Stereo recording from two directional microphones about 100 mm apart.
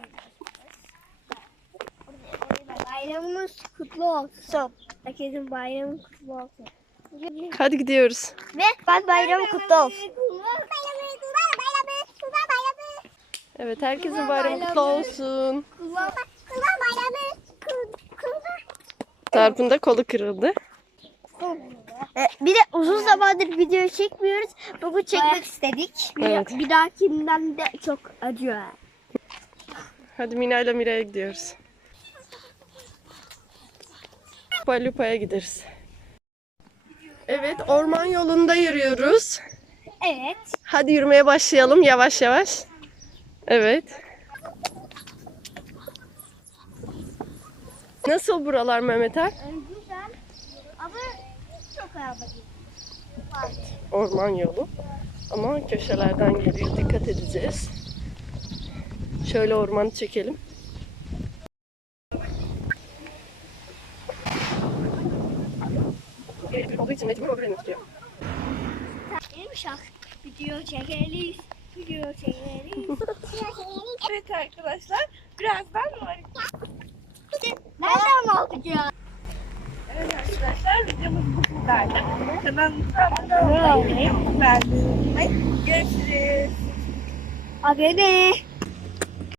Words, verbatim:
Bayramımız kutlu olsun. Herkesin bayramı kutlu olsun. Hadi gidiyoruz. Ve ben bayramı kutlu olsun. Evet, herkesin bayramı kutlu olsun. Sarp'ın da kolu kırıldı. Bir de uzun zamandır video çekmiyoruz. Bugün çekmek istedik. Bir, evet. bir dahakinden de çok acıyor. Hadi Mina ile Mira'ya gidiyoruz. Lupa'ya gideriz. Evet, orman yolunda yürüyoruz. Evet. Hadi yürümeye başlayalım yavaş yavaş. Evet. Nasıl buralar Mehmet Er? Güzel. Ama çok araba değil. Orman yolu. Ama köşelerden geliyor. Dikkat edeceğiz. Şöyle ormanı çekelim. Elektrik olduğu için mecbur öbürünü tutuyor. Video çekeriz. Video çekeriz. Evet arkadaşlar. Birazdan var. Nereden aldık ya? Evet arkadaşlar. Videomuz bu kadardı. Kanalımıza abone olmayı unutmayın. Görüşürüz. Abone.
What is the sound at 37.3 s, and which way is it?
A woman's voice, 5° right (ahead or behind).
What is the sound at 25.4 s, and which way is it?
A woman's voice, 20° right (ahead or behind).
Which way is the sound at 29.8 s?
5° left (ahead or behind).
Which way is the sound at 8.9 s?
15° right (ahead or behind).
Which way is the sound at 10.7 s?
25° right (ahead or behind).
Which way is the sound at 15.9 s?
10° right (ahead or behind).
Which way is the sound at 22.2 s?
25° right (ahead or behind).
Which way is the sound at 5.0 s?
20° left (ahead or behind).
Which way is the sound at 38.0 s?
30° right (ahead or behind).